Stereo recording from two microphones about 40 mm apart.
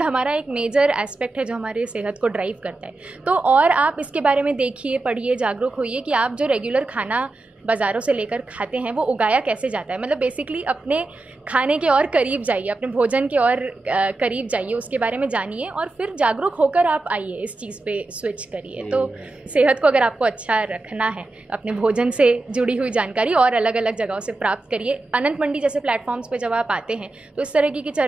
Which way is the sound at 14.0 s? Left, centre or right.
Right.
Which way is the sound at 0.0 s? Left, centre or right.
Right.